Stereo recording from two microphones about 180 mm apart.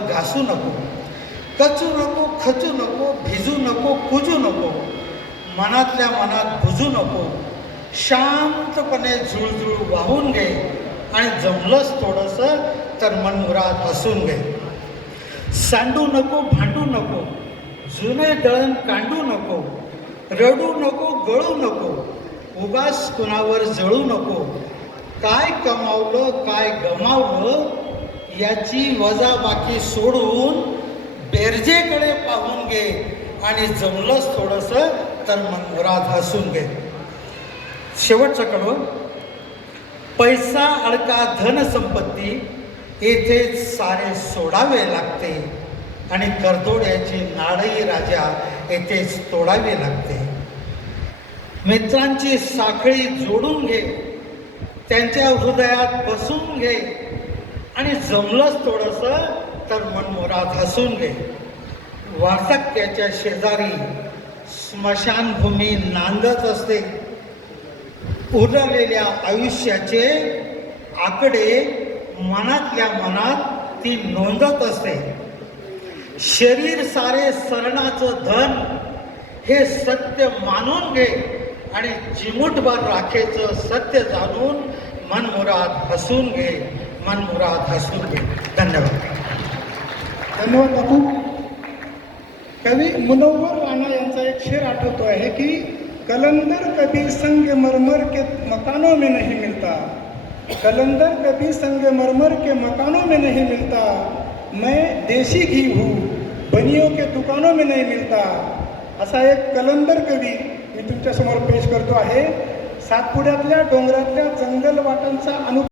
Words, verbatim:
घासू नको, कचू नको, खचू नको, भिजू नको, कुजू नको, मनातल्या मनात बुजू नको, शांतपणे झुळझुळ वाहून घे आणि जमलंच थोडंसं तर मनमुराद हसून घे. सांडू नको, भांडू नको, जुने दळण कांडू नको, रडू नको, गळू नको, उगाच कुणावर जळू नको, काय कमावलं काय गमावलं याची वजाबाकी सोडून बेरजेकडे पाहून घे आणि जमलंच थोडंसं तर मनमुराद हसून घे. शेवटचं कडवं, पैसा अडका धनसंपत्ती येथे सारे सोडावे लागते आणि करदोड्याची नाडही राजा येथेच तोडावी लागते. मित्रांची साखळी जोडून घे, त्यांच्या हृदयात बसून घे आणि जमलंच थोडंसं तर मनमुराद हसून घे. वार्धक्याच्या शेजारी स्मशानभूमी नांदत असते. उरलेल्या आयुष्याचे आकडे मनातल्या मनात ती नोंदत असते. शरीर सारे सरणाचं धन हे सत्य मानून घे आणि चिमूटभर राखेचं सत्य जाणून मनमुराद हसून घे, मनमुराद हसून घे. धन्यवाद. धन्यवाद बापू. कवी मुनव्वर राणा यांचा एक शेर आठवतो आहे की कलंदर कभी संग मरमर के मकानों में नहीं मिलता, कलंदर कभी संग मरमर के मकानों में नहीं मिलता, मैं देशी घी हूँ बनियों के दुकानों में नहीं मिलता. असा एक कलंदर कवी मी तुमच्यासमोर पेश करतो आहे. सातपुड्यातल्या डोंगरातल्या जंगल वाटांचा अनु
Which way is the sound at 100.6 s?
55° right (ahead or behind).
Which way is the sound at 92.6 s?
20° right (ahead or behind).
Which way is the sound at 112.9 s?
55° right (ahead or behind).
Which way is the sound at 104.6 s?
55° right (ahead or behind).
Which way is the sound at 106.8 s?
55° right (ahead or behind).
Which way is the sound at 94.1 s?
45° right (ahead or behind).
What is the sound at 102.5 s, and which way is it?
A man's voice, 55° right (ahead or behind).